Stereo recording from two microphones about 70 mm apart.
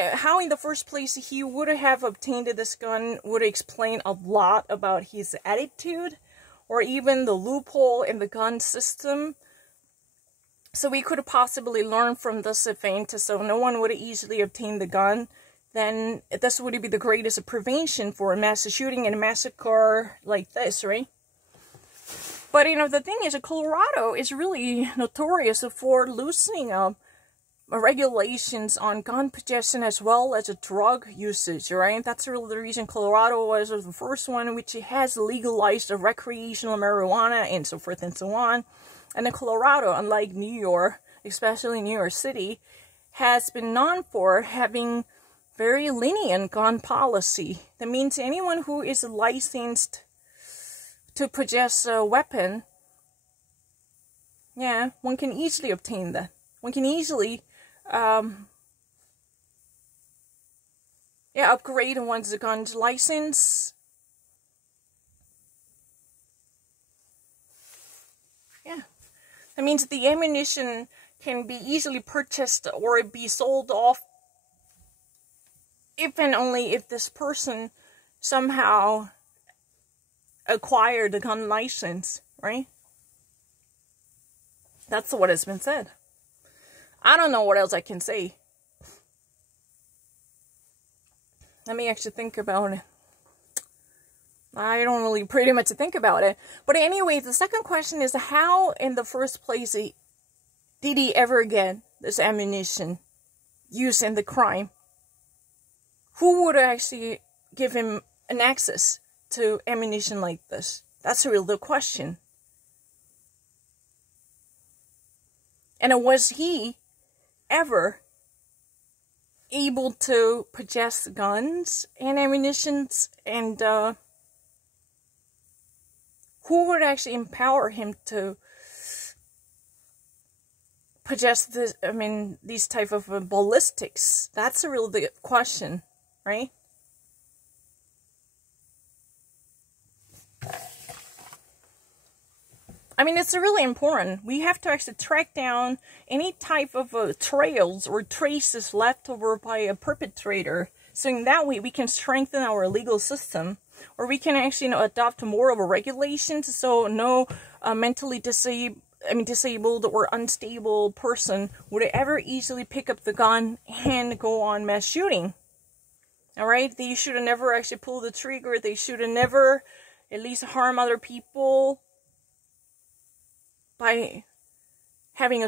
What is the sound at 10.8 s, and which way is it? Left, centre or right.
Speech, right.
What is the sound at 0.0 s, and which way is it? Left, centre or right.
Speech, right.